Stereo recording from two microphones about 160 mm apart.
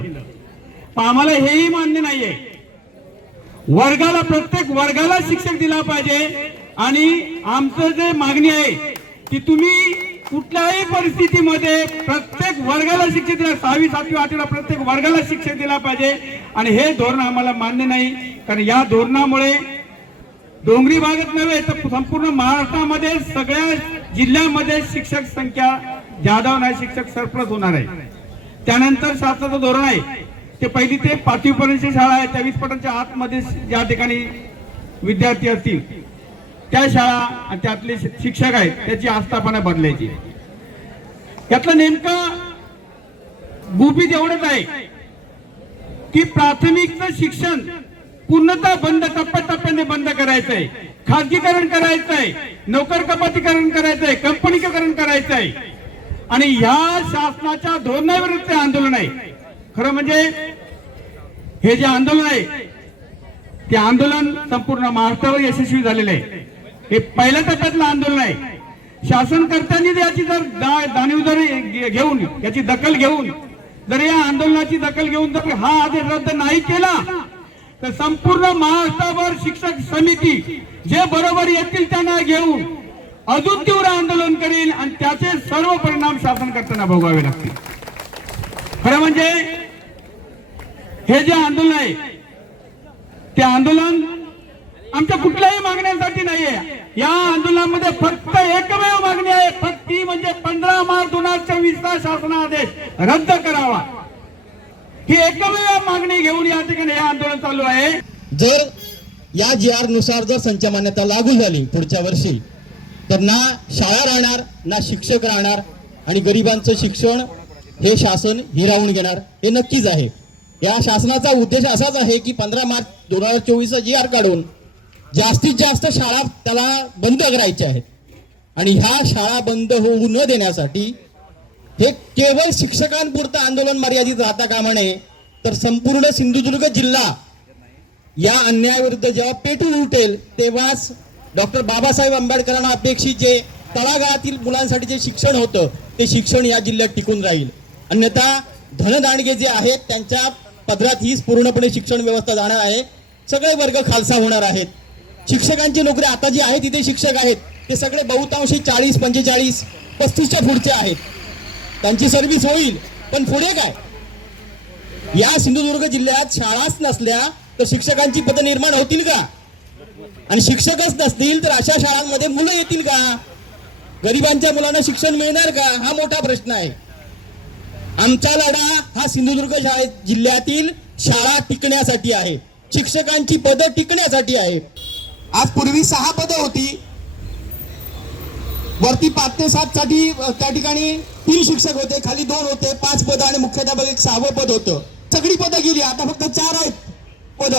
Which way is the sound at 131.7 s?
40° left (ahead or behind).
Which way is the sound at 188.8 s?
5° left (ahead or behind).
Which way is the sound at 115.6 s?
30° left (ahead or behind).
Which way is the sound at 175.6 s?
40° left (ahead or behind).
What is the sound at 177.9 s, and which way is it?
A man's voice, 40° left (ahead or behind).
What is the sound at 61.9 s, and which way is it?
A man's voice, 5° right (ahead or behind).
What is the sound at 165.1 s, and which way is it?
A woman's voice, 45° left (ahead or behind).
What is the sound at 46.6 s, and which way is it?
A man's voice, centre (ahead or behind).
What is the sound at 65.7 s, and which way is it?
Speech, 30° left (ahead or behind).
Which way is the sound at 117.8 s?
30° left (ahead or behind).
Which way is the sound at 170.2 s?
40° left (ahead or behind).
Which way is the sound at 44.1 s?
Centre (ahead or behind).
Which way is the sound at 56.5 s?
Centre (ahead or behind).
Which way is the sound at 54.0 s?
Centre (ahead or behind).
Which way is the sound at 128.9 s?
35° left (ahead or behind).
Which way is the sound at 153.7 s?
40° left (ahead or behind).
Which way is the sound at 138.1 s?
40° left (ahead or behind).